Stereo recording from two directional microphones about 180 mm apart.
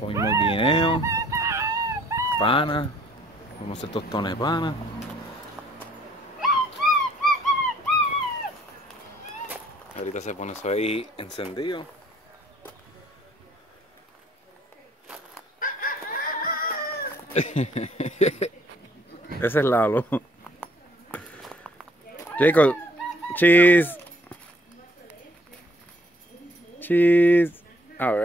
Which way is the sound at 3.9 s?
30° left (ahead or behind).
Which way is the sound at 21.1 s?
Centre (ahead or behind).